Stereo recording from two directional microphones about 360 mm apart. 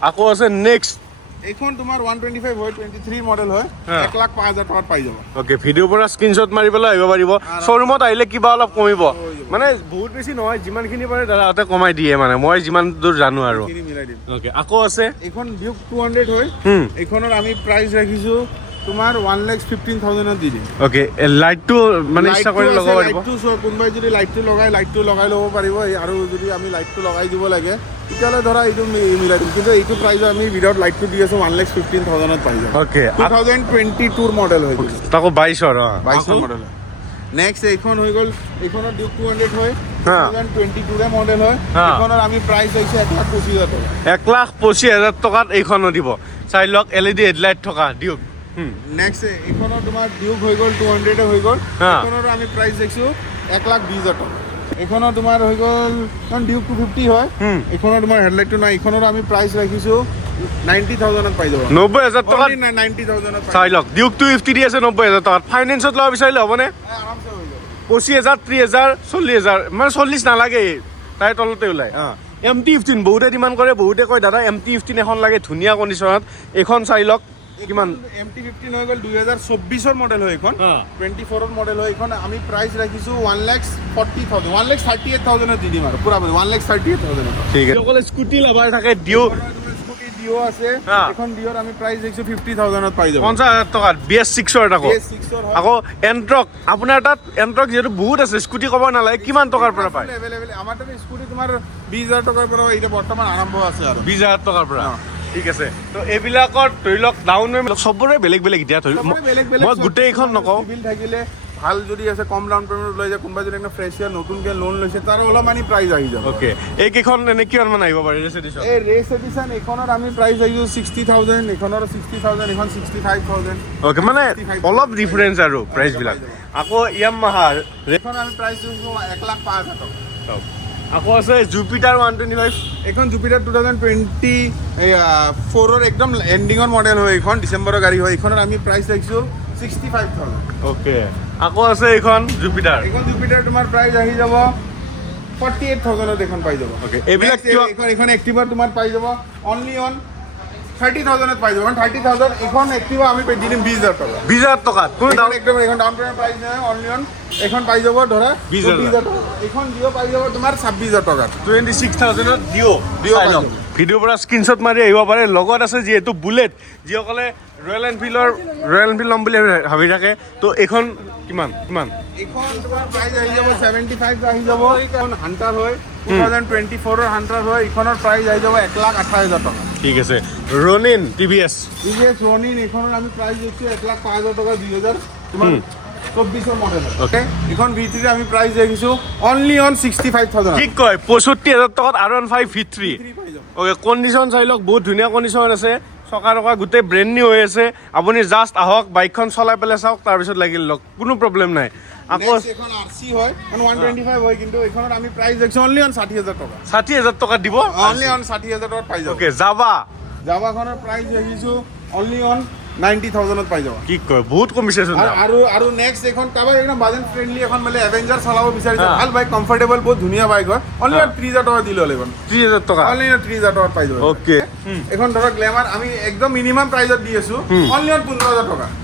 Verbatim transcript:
আকৌ আছে নেক্সট এইখন তোমাৰ one twenty-five হয় twenty-three মডেল হয় এক লাখ পাঁচ হাজাৰ টকাত পাই যাব ওকে ভিডিঅ' পৰা স্ক্ৰিনশ্বট মাৰি পেলাই আহিব পাৰিব শ্বৰুমত আহিলে কিবা অলপ কমিব মানে বহুত বেছি নহয় যিমানখিনি পাৰে দাদাহঁতে কমাই দিয়ে মানে মই যিমান দূৰ জানো আৰু ওকে আকৌ আছে এইখন ডিউক two hundred হয় এইখনৰ আমি প্ৰাইস ৰাখিছো তোমাৰ one lakh fifteen thousand ত দি দিম ওকে লাইটটো মানে ইচ্ছা কৰি লগাব পাৰিব লাইটটো সো কোনবাই যদি লাইটটো লগাই লাইটটো লগাই ল'ব পাৰিব আৰু যদি আমি লাইটটো লগাই দিব লাগে তেতিয়ালে ধৰা এইটো মিলাই দিম কিন্তু এইটো প্ৰাইস আমি উইদাউট লাইটটো দি আছো one lakh fifteen thousand ত পাই যাম ওকে twenty twenty-two মডেল হয় তাকো twenty-two ৰ twenty-two মডেল নেক্সট এইখন হৈ গল এইখনৰ ডিউক two hundred হয় twenty twenty-two ৰ মডেল হয় এইখনৰ আমি প্ৰাইস হৈছে এক লাখ পঁচিছ হাজাৰ টকা এক লাখ পঁচিছ হাজাৰ টকাত এইখন দিব চাই লক এলইডি হেডলাইট থকা ডিউক নেক্সট এইখনৰ তোমাৰ ডিউক হৈ গল two hundred হৈ গল এইখনৰ আমি প্ৰাইস দেখছো এক লাখ বিশ হাজাৰ টকা এইখনৰ তোমাৰ হৈ গল কোন ডিউক two fifty হয় এইখনৰ তোমাৰ হেডলাইটটো নাই এইখনৰ আমি প্ৰাইস ৰাখিছো ninety thousand ত পাই যাব নব্বৈ হাজাৰ টকা ninety thousand ত চাই লক ডিউক two fifty দি আছে নব্বৈ হাজাৰ টকা ফাইনান্সত লব বিচাৰিলে হ'বনে আৰামছে হৈ যাব পঁচিছ হাজাৰ ত্ৰিশ হাজাৰ চল্লিছ হাজাৰ মানে চল্লিছ নালাগে তাই তলতে ওলাই এম টি fifteen বহুতে ডিমান্ড কৰে বহুতে কয় দাদা এম টি fifteen এখন লাগে ধুনীয়া কন্ডিশনত এখন চাই লক কিমান এম টি fifteen হৈ গল two thousand twenty-four ৰ মডেল হয় এখন twenty-four ৰ মডেল হয় এখন আমি প্ৰাইস ৰাখিছো one lakh forty thousand one lakh thirty-eight thousand ত দি দিম আৰু পুৰা one lakh thirty-eight thousand ঠিক আছে সকলে স্কুটি লাভাৰ থাকে ডিও স্কুটি ডিও আছে এখন ডিওৰ আমি প্ৰাইস ৰাখিছো fifty thousand ত পাই যাব পঞ্চাছ হাজাৰ টকাত B S six ৰ আকৌ B S six ৰ আকৌ এন্ট্ৰক আপোনাৰ তাত এন্ট্ৰক যেটো বহুত আছে স্কুটি কব নালাগে কিমান টকাৰ পৰা পায় अवेलेबल আমাৰ তাত স্কুটি তোমাৰ বিশ হাজাৰ টকাৰ পৰা এটা বৰ্তমান আৰম্ভ আছে আৰু বিশ হাজাৰ টকাৰ পৰা ঠিক আছে তো এবিলাকৰ ধৰিলক ডাউন সবৰে বেলেগ বেলেগ ইতিয়া ধৰি মই গুটে এখন নকও বিল থাকিলে ভাল যদি আছে কম ডাউন পেমেন্ট লৈ যায় কোনবা যদি একটা ফ্ৰেশিয়াৰ নতুনকে লোন লৈছে তাৰ ওলা মানি প্ৰাইস আহি যাব ওকে এই কেখন এনে কিমান মান আহিব পাৰি ৰেস এডিশন এই ৰেস এডিশন এখনৰ আমি প্ৰাইস আহিছো sixty thousand এখনৰ sixty thousand এখন sixty-five thousand ওকে মানে অলপ ডিফারেন্স আৰু প্ৰাইস বিলাক আকৌ ইয়ামাহা এখন আমি প্ৰাইস দিছো এক লাখ পাঁচ হাজাৰ টকা আকৌ আছে জুপিটাৰ one twenty-five এখন জুপিটাৰ twenty twenty-four ৰ একদম এন্ডিংৰ মডেল হয় এখন ডিসেম্বৰৰ গাড়ী হয় এখনৰ আমি প্ৰাইস ৰাখিছো sixty-five thousand ওকে আকৌ আছে এখন জুপিটাৰ এখন জুপিটাৰ তোমাৰ প্ৰাইস আহি যাব forty-eight thousand ত এখন পাই যাব ওকে এবিলাক এখন এখন এক্টিভা তোমাৰ পাই যাব অনলি অন thirty thousand ত পাই যাব thirty thousand এখন এক্টিভা আমি পে দিম বিশ হাজাৰ টকা বিশ হাজাৰ টকা কোন ডাউন একদম এখন ডাউন পেমেন্ট প্রাইস নাই অনলি অন এখন পাই যাব ধৰা বিশ হাজাৰ টকা এখন দিও পাই যাব তোমাৰ ছাব্বিছ হাজাৰ টকা twenty-six thousand ত দিও দিও পাই যাব ভিডিও পৰা স্ক্ৰিনশ্বট মাৰি আহিব পাৰে লগত আছে যেহেতু বুলেট যিসকলে ৰয়েল এনফিল্ডৰ ৰয়েল এনফিল্ড লম বুলি ভাবি থাকে তো এখন কিমান কিমান এখন তোমাৰ প্রাইস আহি যাব seventy-five আহি যাব এখন হান্টাৰ হয় twenty twenty-four ৰ হান্টাৰ হয় এখনৰ প্রাইস আহি যাব এক লাখ আঠাইছ হাজাৰ টকা ঠিক আছে ৰনিন টিভিএস টিভিএস ৰনিন এখনৰ আমি প্রাইস দিছো এক লাখ পাঁচ হাজাৰ টকা দুই হাজাৰ তোমাৰ চৌব্বিছ ৰ মডেল ওকে এখন ভি থ্রি আমি প্রাইস দেখিছো অনলি অন sixty-five thousand ঠিক কয় পঁয়ষষ্ঠি হাজাৰ টকাত আর one five V three okay condition চাইলক বহুত ধুনীয়া কন্ডিশন আছে সকাৰ কা গুতে ব্র্যান্ড নিউ হৈ আছে আপুনি জাস্ট আহক বাইকখন চলাই পেলে চাওক তাৰ পিছত লাগিল লক কোনো প্ৰবলেম নাই আকৌ এখন আরসি হয় one twenty-five হয় কিন্তু এখনৰ আমি প্রাইস দেখিছো অনলি অন ষাঠি হাজাৰ টকা ষাঠি হাজাৰ টকা দিব অনলি অন ষাঠি হাজাৰ টকা পাই যাব ওকে জাভা জাভা খনৰ প্রাইস দেখিছো অনলি অন ninety thousand ত পাই যাব কি কয় বহুত কমিশন আৰু আৰু নেক্সট এখন টাৱাৰ একদম বাজেট ফ্ৰেন্ডলি এখন মানে এভেঞ্জার চালাব বিচাৰিছে ভাল বাইক কমফৰ্টেবল বহুত ধুনীয়া বাইক হয় অনলি ত্ৰিশ হাজাৰ টকা দিলে এখন ত্ৰিশ হাজাৰ টকা অনলি ত্ৰিশ হাজাৰ টকা পাই যাব ওকে এখন ধৰক গ্ল্যামাৰ আমি একদম মিনিমাম প্ৰাইসত দি আছো অনলি পোন্ধৰ হাজাৰ টকা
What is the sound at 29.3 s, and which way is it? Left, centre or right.
Speech, centre.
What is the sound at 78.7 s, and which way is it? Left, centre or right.
A man's voice, left.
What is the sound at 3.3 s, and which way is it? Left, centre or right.
Speech, left.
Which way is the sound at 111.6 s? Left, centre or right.
Centre.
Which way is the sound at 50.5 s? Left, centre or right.
Centre.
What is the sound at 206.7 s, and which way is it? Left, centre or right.
Speech, centre.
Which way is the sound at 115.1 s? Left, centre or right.
Right.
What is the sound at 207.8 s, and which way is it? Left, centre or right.
Speech, centre.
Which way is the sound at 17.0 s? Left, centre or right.
Left.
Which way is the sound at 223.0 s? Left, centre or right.
Centre.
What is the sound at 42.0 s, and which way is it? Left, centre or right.
Speech, centre.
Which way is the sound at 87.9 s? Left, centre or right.
Centre.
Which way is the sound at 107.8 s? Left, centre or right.
Left.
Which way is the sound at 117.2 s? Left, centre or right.
Left.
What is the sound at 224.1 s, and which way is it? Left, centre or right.
Speech, centre.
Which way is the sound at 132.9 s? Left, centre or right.
Right.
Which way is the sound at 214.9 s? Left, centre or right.
Right.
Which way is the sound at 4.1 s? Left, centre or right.
Left.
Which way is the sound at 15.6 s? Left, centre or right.
Centre.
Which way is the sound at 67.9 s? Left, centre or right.
Centre.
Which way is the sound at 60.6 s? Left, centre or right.
Centre.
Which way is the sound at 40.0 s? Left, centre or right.
Centre.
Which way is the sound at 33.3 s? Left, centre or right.
Centre.